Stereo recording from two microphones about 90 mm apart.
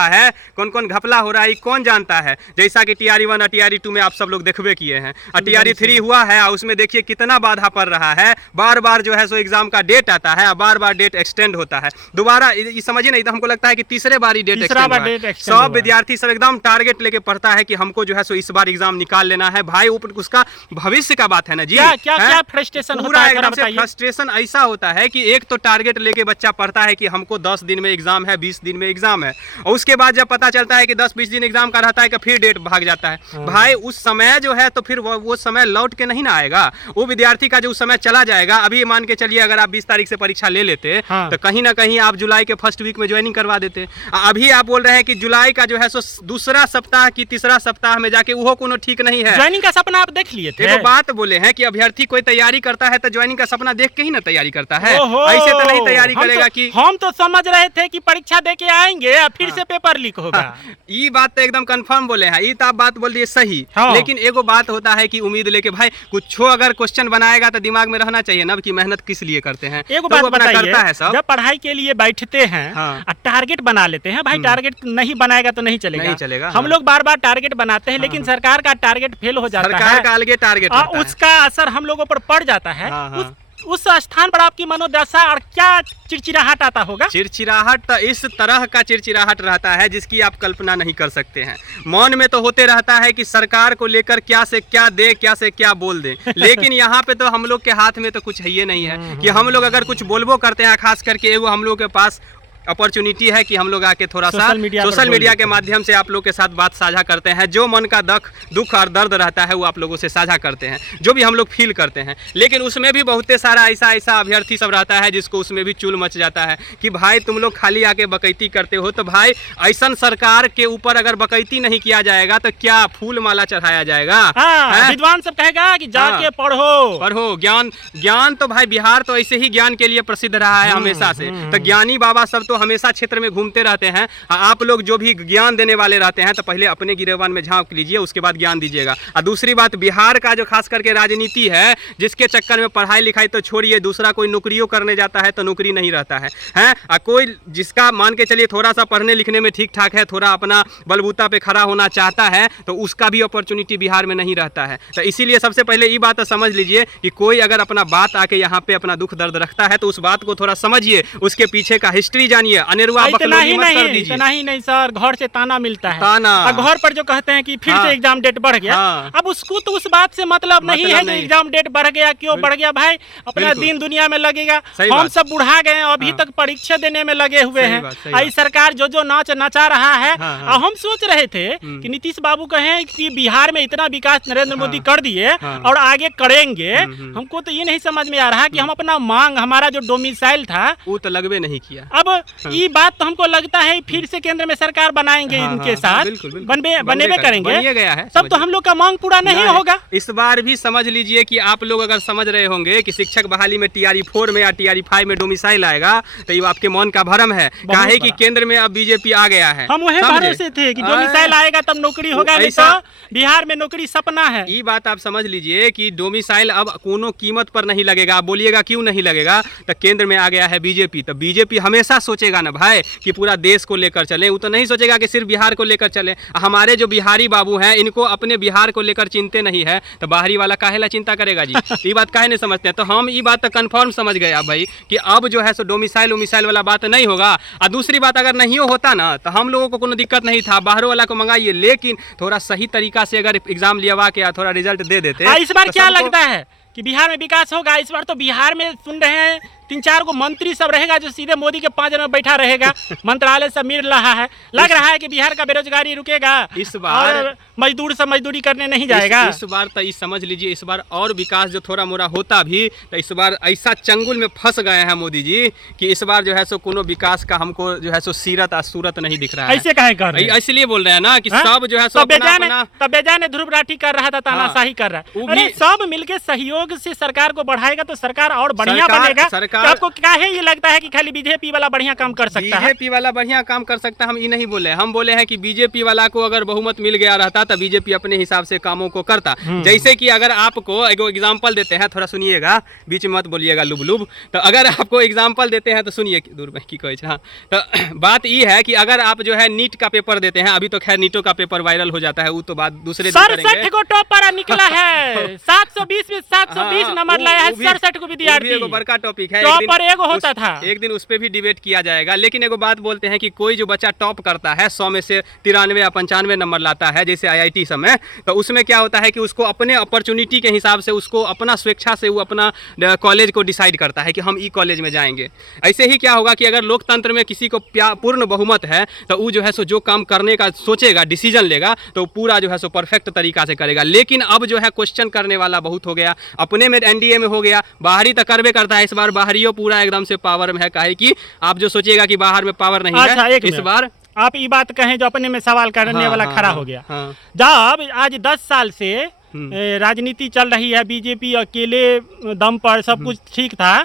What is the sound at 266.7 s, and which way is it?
A man's voice, 45° left (ahead or behind).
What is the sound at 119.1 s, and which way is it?
Speech, 35° left (ahead or behind).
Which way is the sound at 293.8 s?
60° left (ahead or behind).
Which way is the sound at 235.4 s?
40° left (ahead or behind).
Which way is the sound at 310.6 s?
40° left (ahead or behind).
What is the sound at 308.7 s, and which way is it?
Speech, 45° left (ahead or behind).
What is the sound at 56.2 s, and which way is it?
Speech, 40° left (ahead or behind).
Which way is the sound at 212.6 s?
10° right (ahead or behind).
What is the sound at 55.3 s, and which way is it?
Speech, 30° left (ahead or behind).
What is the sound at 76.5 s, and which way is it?
Speech, 10° right (ahead or behind).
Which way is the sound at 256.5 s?
45° left (ahead or behind).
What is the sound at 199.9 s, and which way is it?
Speech, 35° left (ahead or behind).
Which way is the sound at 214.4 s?
35° left (ahead or behind).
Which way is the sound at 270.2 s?
60° left (ahead or behind).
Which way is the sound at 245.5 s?
10° right (ahead or behind).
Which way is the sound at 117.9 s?
40° left (ahead or behind).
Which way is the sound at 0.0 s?
25° left (ahead or behind).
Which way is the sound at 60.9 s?
60° left (ahead or behind).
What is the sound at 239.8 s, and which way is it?
Speech, 60° left (ahead or behind).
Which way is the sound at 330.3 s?
45° left (ahead or behind).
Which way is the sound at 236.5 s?
45° left (ahead or behind).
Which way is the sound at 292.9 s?
40° left (ahead or behind).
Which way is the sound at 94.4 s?
35° left (ahead or behind).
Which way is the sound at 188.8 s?
10° right (ahead or behind).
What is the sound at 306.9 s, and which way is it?
Speech, 5° right (ahead or behind).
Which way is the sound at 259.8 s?
60° left (ahead or behind).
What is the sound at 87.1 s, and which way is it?
Speech, 45° left (ahead or behind).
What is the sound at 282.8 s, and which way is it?
A man's voice, 45° left (ahead or behind).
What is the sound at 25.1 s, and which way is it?
Speech, 55° left (ahead or behind).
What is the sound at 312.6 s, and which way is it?
Speech, 55° left (ahead or behind).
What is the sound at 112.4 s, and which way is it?
Speech, 60° left (ahead or behind).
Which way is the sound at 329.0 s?
60° left (ahead or behind).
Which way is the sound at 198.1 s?
10° right (ahead or behind).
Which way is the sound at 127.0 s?
60° left (ahead or behind).